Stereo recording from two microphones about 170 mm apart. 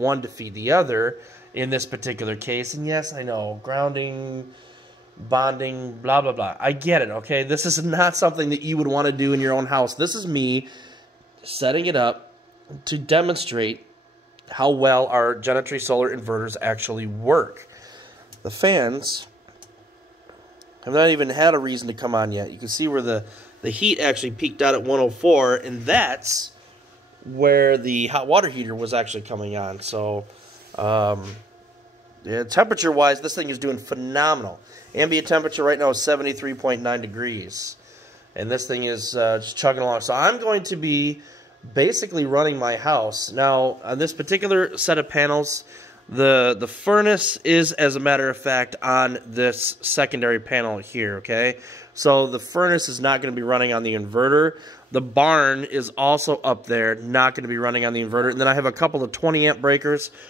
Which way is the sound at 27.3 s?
65° right (ahead or behind).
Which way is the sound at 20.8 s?
25° right (ahead or behind).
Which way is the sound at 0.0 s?
20° right (ahead or behind).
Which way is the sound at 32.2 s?
25° right (ahead or behind).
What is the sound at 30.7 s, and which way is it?
A man's voice, 25° right (ahead or behind).